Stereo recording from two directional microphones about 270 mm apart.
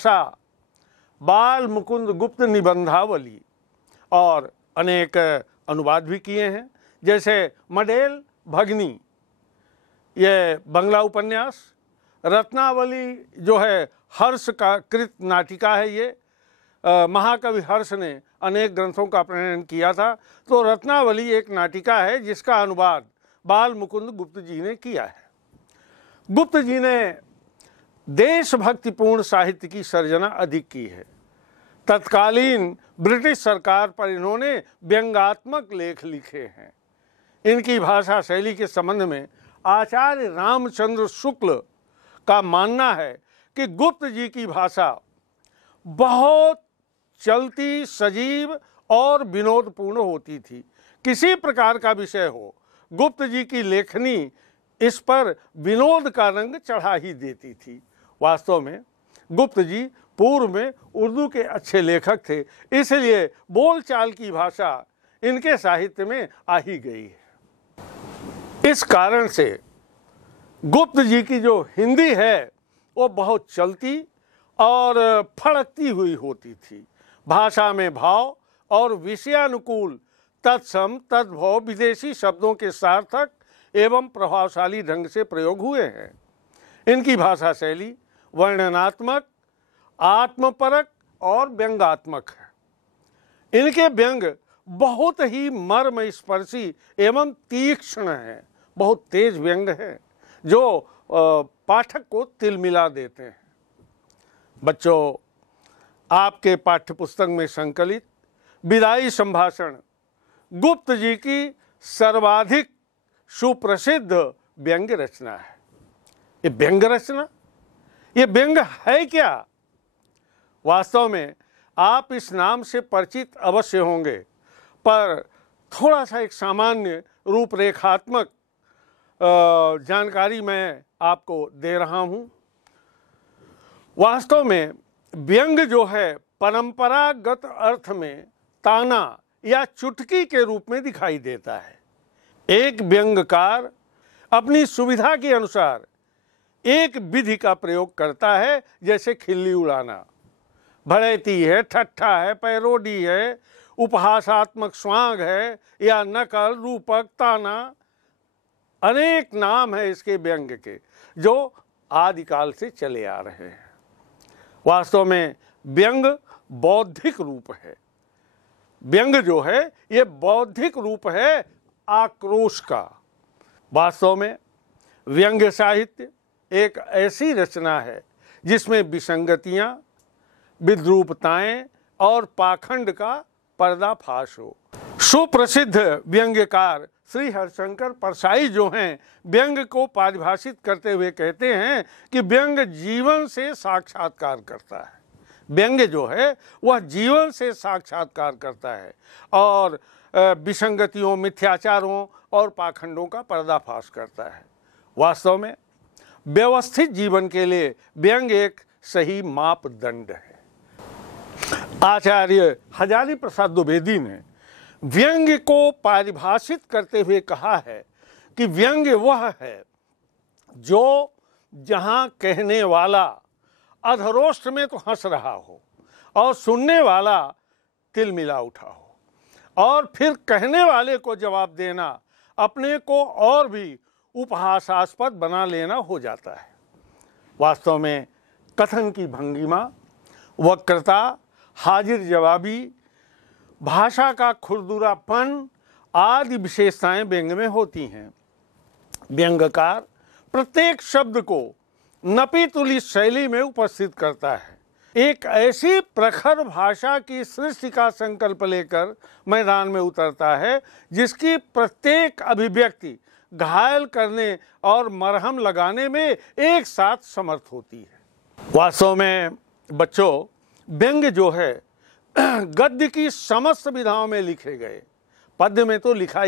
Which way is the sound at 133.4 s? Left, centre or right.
Centre.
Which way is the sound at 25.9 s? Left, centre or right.
Centre.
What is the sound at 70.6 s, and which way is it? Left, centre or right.
Speech, centre.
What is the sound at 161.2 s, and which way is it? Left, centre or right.
A man's voice, centre.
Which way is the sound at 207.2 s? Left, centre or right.
Centre.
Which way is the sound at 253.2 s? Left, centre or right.
Centre.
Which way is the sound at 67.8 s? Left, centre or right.
Centre.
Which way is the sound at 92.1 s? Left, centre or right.
Centre.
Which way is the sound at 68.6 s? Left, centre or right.
Centre.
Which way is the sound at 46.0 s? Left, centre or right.
Centre.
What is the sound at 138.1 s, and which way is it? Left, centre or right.
Speech, centre.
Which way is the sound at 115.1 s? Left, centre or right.
Centre.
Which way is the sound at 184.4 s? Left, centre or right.
Centre.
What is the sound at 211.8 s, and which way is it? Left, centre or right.
A man's voice, centre.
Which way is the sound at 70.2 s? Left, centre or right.
Centre.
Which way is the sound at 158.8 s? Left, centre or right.
Centre.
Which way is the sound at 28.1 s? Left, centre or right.
Centre.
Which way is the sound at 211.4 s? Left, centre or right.
Centre.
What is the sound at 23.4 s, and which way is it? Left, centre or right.
Speech, centre.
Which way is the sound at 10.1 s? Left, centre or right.
Centre.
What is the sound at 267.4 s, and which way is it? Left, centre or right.
Speech, left.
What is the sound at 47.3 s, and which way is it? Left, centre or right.
A man's voice, centre.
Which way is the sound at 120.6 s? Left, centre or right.
Centre.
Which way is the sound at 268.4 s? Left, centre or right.
Centre.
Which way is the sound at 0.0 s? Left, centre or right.
Centre.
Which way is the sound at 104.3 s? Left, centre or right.
Centre.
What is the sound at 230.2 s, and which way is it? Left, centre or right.
A man's voice, centre.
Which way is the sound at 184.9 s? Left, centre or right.
Centre.